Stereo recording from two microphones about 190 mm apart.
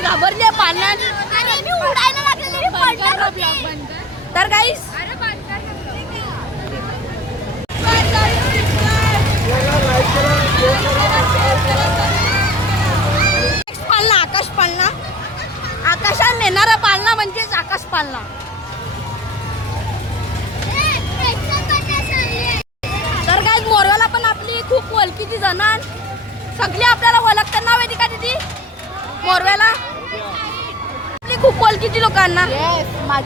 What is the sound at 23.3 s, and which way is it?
Vehicle, 25° left (ahead or behind).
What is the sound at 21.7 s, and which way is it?
Vehicle, 45° left (ahead or behind).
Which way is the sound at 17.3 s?
15° left (ahead or behind).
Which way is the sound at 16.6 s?
5° right (ahead or behind).